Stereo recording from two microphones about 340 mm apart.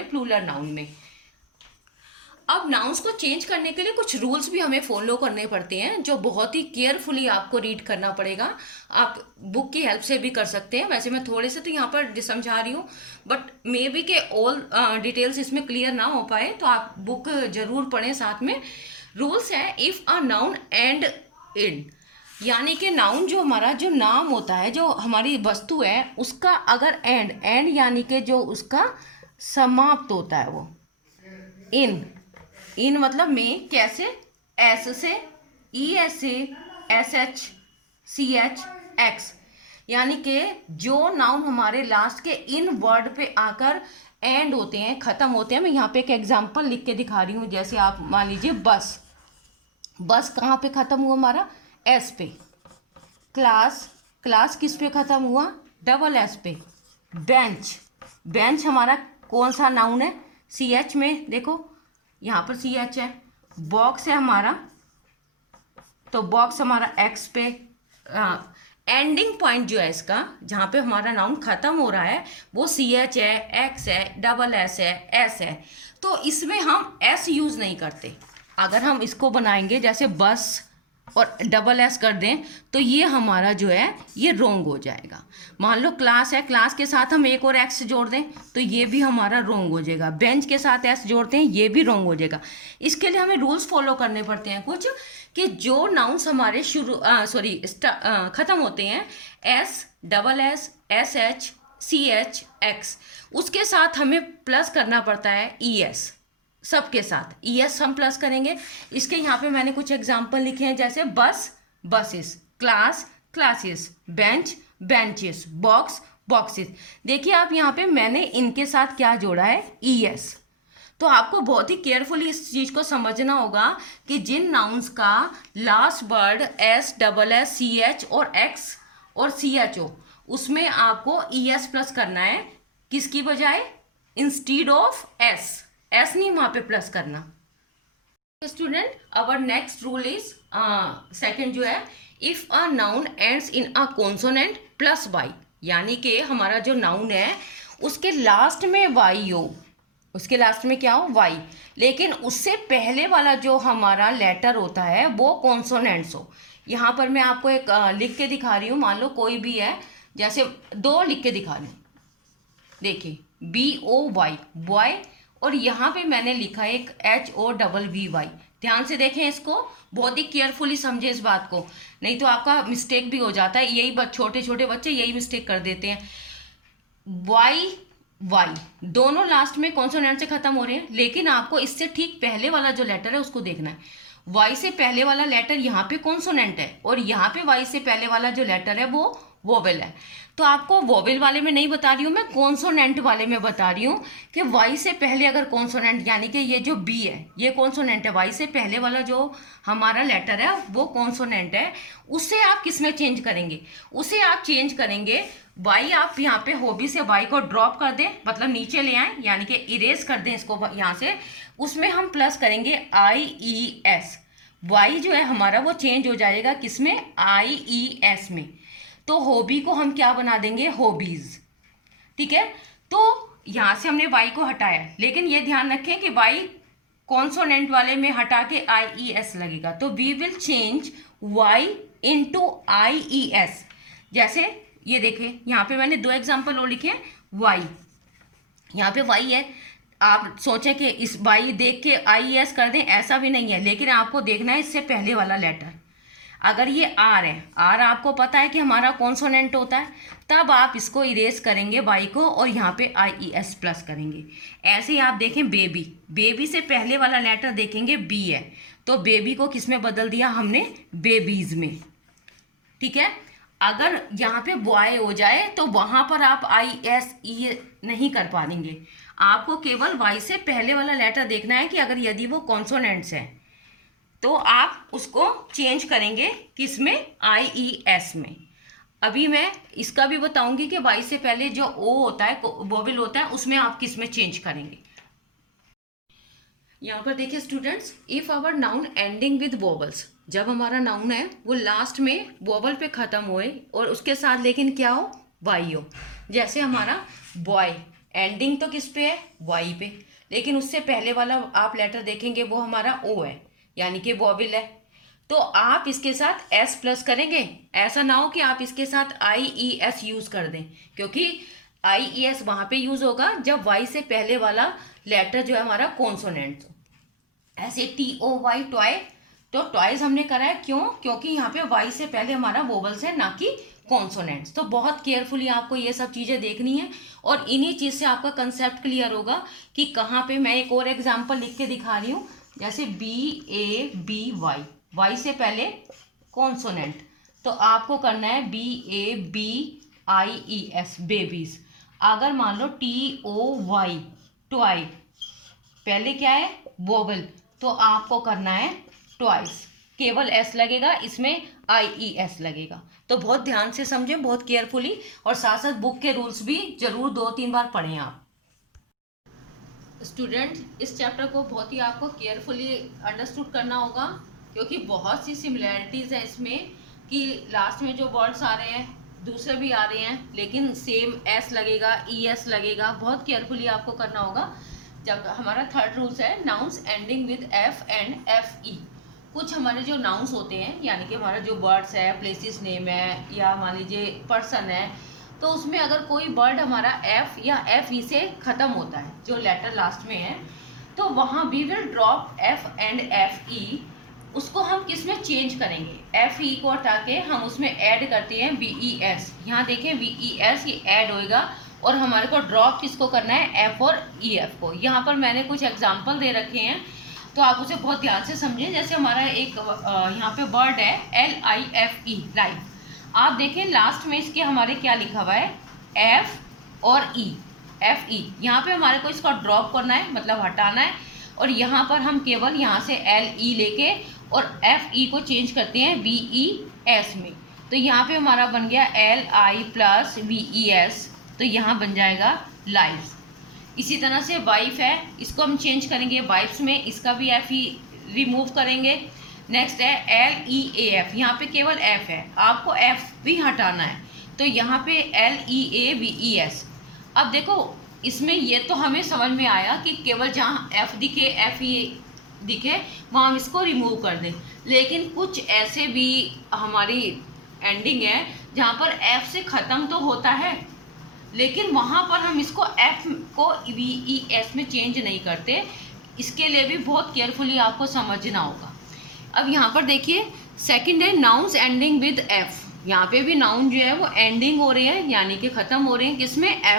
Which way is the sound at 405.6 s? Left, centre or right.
Right.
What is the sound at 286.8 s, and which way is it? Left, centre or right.
A woman's voice, right.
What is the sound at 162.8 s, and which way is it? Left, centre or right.
A woman's voice, right.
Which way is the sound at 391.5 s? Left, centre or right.
Right.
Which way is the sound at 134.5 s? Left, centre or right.
Right.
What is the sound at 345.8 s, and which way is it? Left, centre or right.
A woman's voice, right.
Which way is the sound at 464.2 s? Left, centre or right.
Right.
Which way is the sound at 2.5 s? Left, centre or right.
Right.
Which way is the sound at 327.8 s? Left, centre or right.
Right.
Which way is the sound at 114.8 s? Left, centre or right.
Right.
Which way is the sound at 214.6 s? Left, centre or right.
Right.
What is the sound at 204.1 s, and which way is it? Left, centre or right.
A woman's voice, right.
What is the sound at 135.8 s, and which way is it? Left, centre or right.
Speech, right.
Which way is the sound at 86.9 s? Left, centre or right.
Right.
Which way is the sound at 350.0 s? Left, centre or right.
Right.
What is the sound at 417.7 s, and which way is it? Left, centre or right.
A woman's voice, right.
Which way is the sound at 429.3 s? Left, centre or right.
Right.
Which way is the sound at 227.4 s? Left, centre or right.
Right.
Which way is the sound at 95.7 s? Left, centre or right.
Right.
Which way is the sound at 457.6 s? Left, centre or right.
Right.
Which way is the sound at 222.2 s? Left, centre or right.
Right.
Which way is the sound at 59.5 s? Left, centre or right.
Right.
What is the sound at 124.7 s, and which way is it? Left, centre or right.
Speech, right.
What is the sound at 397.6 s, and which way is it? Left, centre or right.
A woman's voice, right.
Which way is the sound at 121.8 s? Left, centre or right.
Right.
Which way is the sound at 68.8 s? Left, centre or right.
Right.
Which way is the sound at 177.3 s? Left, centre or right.
Right.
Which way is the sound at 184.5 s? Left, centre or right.
Right.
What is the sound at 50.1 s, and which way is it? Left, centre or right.
A woman's voice, right.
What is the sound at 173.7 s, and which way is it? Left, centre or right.
A woman's voice, right.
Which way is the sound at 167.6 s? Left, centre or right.
Right.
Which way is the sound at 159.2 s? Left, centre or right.
Right.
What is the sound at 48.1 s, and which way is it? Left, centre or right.
A woman's voice, right.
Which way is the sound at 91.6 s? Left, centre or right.
Right.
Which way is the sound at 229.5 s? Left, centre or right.
Right.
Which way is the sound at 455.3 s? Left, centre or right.
Right.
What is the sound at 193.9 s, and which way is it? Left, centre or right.
A woman's voice, right.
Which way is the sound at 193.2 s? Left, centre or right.
Right.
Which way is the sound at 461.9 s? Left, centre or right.
Right.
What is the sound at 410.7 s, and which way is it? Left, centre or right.
A woman's voice, right.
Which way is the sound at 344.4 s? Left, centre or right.
Right.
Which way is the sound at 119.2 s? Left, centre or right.
Right.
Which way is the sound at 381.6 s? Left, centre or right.
Right.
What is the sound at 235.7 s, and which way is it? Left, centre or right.
A woman's voice, right.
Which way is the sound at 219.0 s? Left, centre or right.
Right.